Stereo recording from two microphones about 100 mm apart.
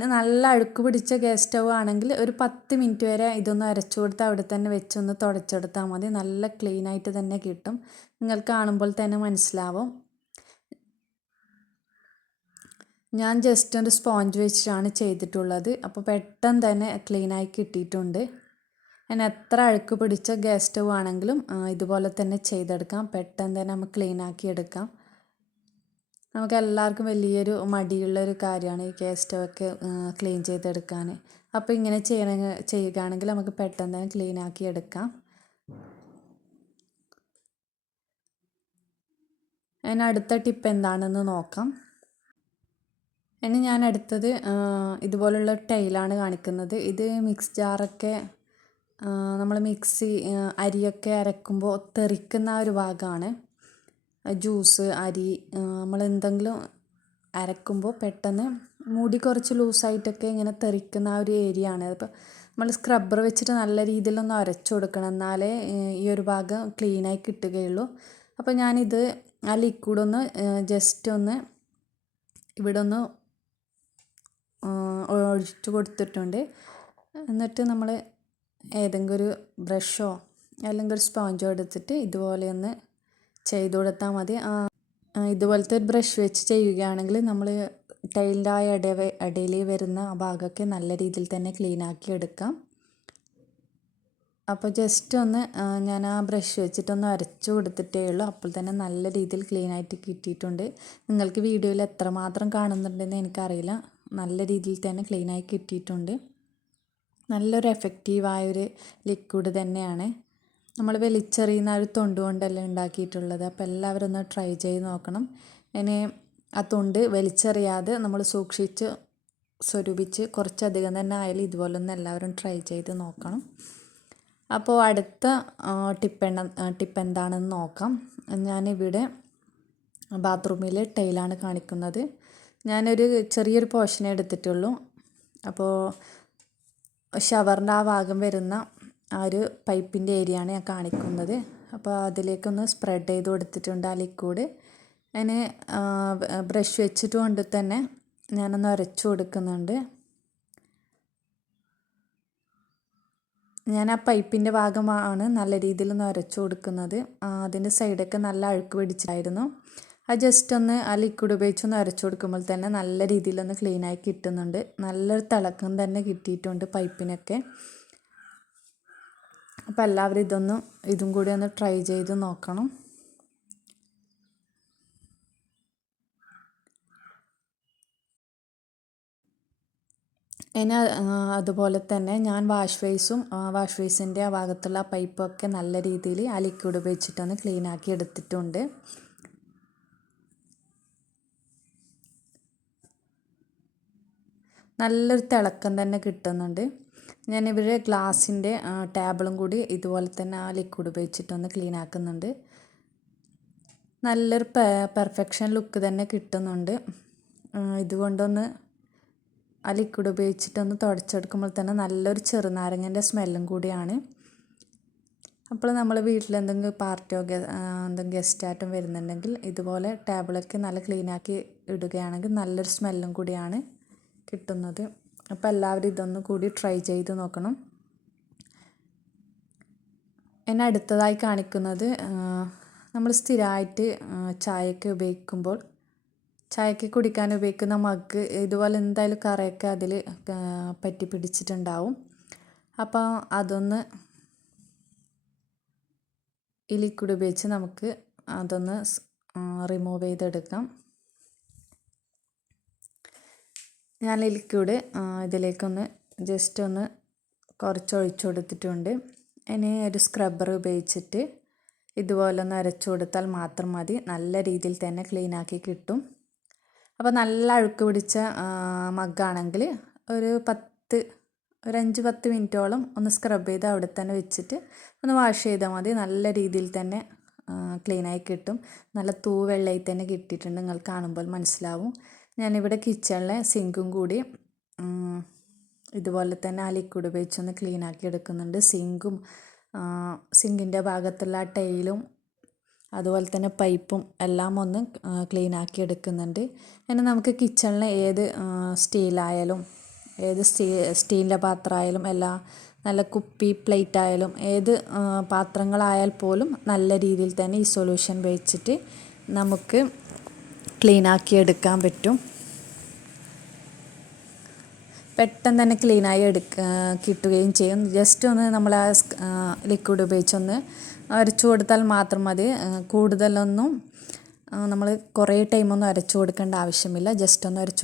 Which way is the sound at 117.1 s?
40° left (ahead or behind).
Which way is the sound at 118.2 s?
35° left (ahead or behind).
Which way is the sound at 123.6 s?
25° left (ahead or behind).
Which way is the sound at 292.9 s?
55° left (ahead or behind).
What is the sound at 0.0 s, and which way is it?
A woman's voice, 45° left (ahead or behind).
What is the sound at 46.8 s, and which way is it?
A woman's voice, 40° left (ahead or behind).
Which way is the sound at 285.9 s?
25° left (ahead or behind).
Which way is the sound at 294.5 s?
50° left (ahead or behind).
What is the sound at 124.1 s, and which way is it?
A woman's voice, 45° left (ahead or behind).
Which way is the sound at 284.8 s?
10° left (ahead or behind).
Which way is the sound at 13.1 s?
45° left (ahead or behind).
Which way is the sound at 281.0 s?
25° left (ahead or behind).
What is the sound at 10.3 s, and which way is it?
Plop, 40° left (ahead or behind).